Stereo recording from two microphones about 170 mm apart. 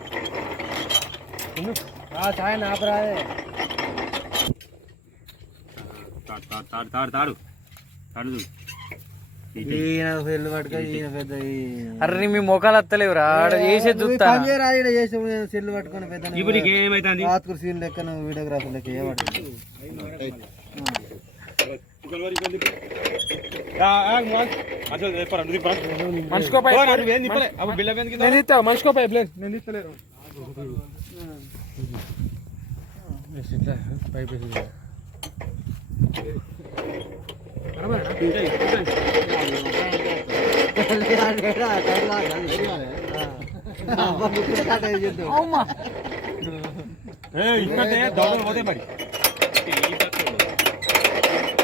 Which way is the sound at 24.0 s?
50° right (ahead or behind).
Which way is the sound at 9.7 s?
5° left (ahead or behind).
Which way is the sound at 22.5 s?
55° right (ahead or behind).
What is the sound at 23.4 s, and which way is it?
Mechanisms, 60° right (ahead or behind).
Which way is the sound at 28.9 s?
40° left (ahead or behind).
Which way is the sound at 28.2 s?
25° left (ahead or behind).